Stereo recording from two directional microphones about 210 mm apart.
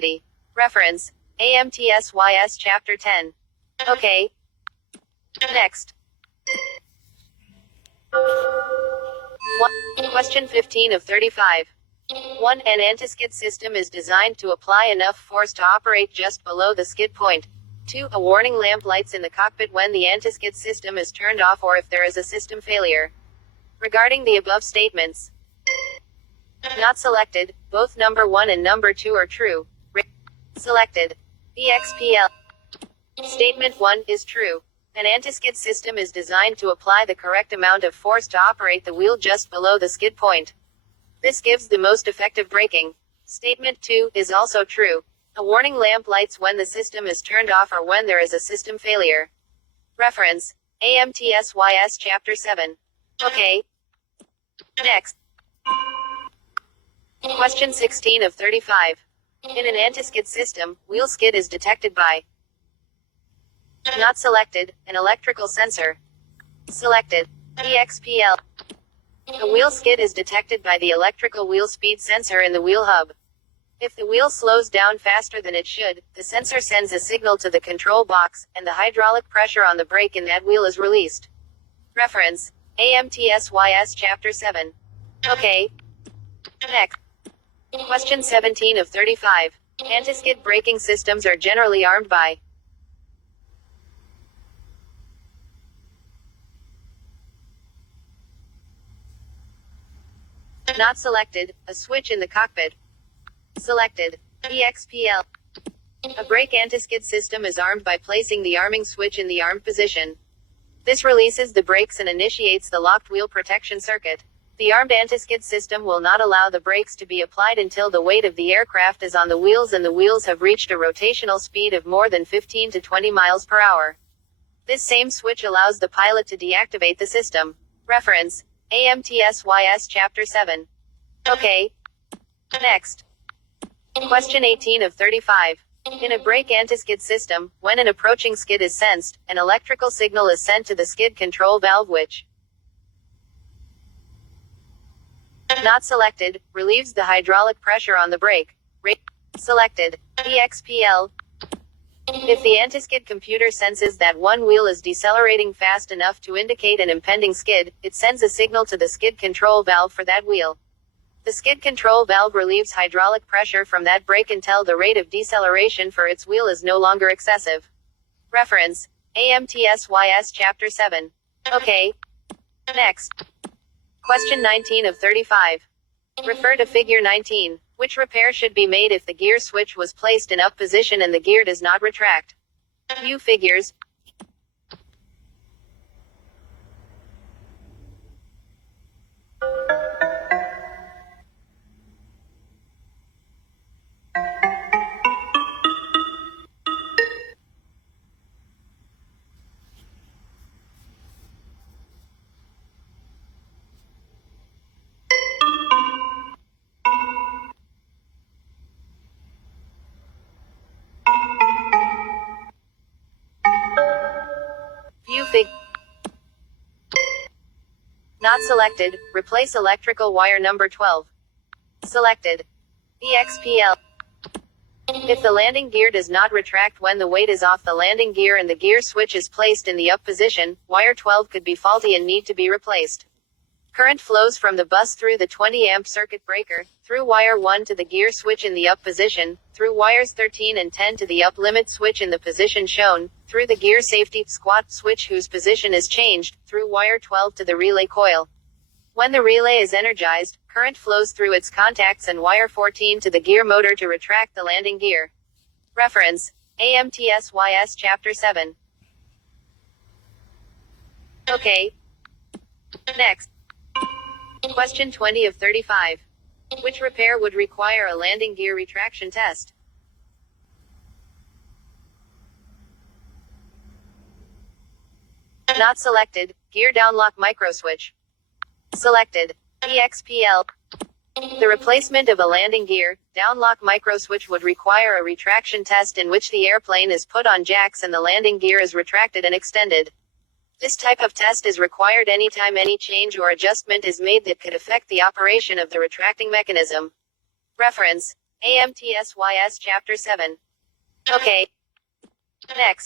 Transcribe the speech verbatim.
Reference, A M T S Y S Chapter ten. Okay. Next. One. Question fifteen of thirty-five. one. An anti-skid system is designed to apply enough force to operate just below the skid point. two. A warning lamp lights in the cockpit when the anti-skid system is turned off or if there is a system failure. Regarding the above statements, not selected, both number one and number two are true. Re- selected. B X P L. Statement one is true. An anti-skid system is designed to apply the correct amount of force to operate the wheel just below the skid point. This gives the most effective braking. Statement two is also true. A warning lamp lights when the system is turned off or when there is a system failure. Reference, A M T S Y S Chapter seven. Okay. Next. Question sixteen of thirty-five. In an anti-skid system, wheel skid is detected by not selected, an electrical sensor. Selected. E X P L. A wheel skid is detected by the electrical wheel speed sensor in the wheel hub. If the wheel slows down faster than it should, the sensor sends a signal to the control box, and the hydraulic pressure on the brake in that wheel is released. Reference, A M T S Y S Chapter seven. Okay. Next. Question seventeen of thirty-five. Anti-skid braking systems are generally armed by not selected, a switch in the cockpit. Selected. E X P L. A brake anti-skid system is armed by placing the arming switch in the armed position. This releases the brakes and initiates the locked wheel protection circuit. The armed anti-skid system will not allow the brakes to be applied until the weight of the aircraft is on the wheels and the wheels have reached a rotational speed of more than fifteen to twenty miles per hour. This same switch allows the pilot to deactivate the system. Reference, A M T S Y S Chapter seven. Okay. Next. Question eighteen of thirty-five. In a brake anti-skid system, when an approaching skid is sensed, an electrical signal is sent to the skid control valve which not selected, relieves the hydraulic pressure on the brake. Ra- selected. E X P L. If the anti-skid computer senses that one wheel is decelerating fast enough to indicate an impending skid, it sends a signal to the skid control valve for that wheel. The skid control valve relieves hydraulic pressure from that brake until the rate of deceleration for its wheel is no longer excessive. Reference: A M T S Y S Chapter seven. Okay. Next. Question nineteen of thirty-five. Refer to Figure nineteen. Which repair should be made if the gear switch was placed in up position and the gear does not retract? View figures. View fig. Not selected. Replace electrical wire number twelve. Selected. E X P L. If the landing gear does not retract when the weight is off the landing gear and the gear switch is placed in the up position, wire twelve could be faulty and need to be replaced. Current flows from the bus through the twenty amp circuit breaker, through wire one to the gear switch in the up position, through wires thirteen and ten to the up limit switch in the position shown, through the gear safety squat switch whose position is changed, through wire twelve to the relay coil. When the relay is energized, current flows through its contacts and wire fourteen to the gear motor to retract the landing gear. Reference: A M T S Y S Chapter seven. Okay. Next. Question twenty of thirty-five. Which repair would require a landing gear retraction test? Not selected. Gear downlock microswitch. Selected. E X P L. The replacement of a landing gear downlock microswitch would require a retraction test in which the airplane is put on jacks and the landing gear is retracted and extended. This type of test is required anytime any change or adjustment is made that could affect the operation of the retracting mechanism. Reference: A M T S Y S Chapter seven. Okay. Next.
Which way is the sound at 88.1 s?
5° right (ahead or behind).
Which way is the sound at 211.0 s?
5° right (ahead or behind).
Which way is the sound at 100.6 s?
5° right (ahead or behind).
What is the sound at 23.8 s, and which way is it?
Speech, 5° right (ahead or behind).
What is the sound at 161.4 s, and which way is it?
A woman's voice, 5° right (ahead or behind).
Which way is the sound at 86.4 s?
5° right (ahead or behind).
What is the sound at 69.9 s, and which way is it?
Speech, 5° right (ahead or behind).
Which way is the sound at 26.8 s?
5° right (ahead or behind).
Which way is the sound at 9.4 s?
5° right (ahead or behind).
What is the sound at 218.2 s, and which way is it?
A woman's voice, 5° right (ahead or behind).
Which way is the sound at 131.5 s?
Centre (ahead or behind).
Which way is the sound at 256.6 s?
5° right (ahead or behind).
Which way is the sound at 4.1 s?
45° right (ahead or behind).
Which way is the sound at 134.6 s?
5° right (ahead or behind).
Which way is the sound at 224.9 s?
5° right (ahead or behind).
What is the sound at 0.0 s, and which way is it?
A woman's voice, 5° right (ahead or behind).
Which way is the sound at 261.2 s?
5° right (ahead or behind).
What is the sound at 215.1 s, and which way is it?
Music, 5° right (ahead or behind).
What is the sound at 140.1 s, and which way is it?
A woman's voice, 5° right (ahead or behind).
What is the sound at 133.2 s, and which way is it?
Clicking, 5° right (ahead or behind).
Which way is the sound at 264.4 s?
5° right (ahead or behind).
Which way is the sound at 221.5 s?
5° right (ahead or behind).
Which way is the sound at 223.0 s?
5° right (ahead or behind).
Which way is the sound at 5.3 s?
5° right (ahead or behind).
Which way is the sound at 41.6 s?
5° right (ahead or behind).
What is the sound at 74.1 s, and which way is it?
Speech, 5° right (ahead or behind).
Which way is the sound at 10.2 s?
5° right (ahead or behind).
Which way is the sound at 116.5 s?
5° right (ahead or behind).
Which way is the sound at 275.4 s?
5° right (ahead or behind).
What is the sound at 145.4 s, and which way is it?
A woman's voice, 5° right (ahead or behind).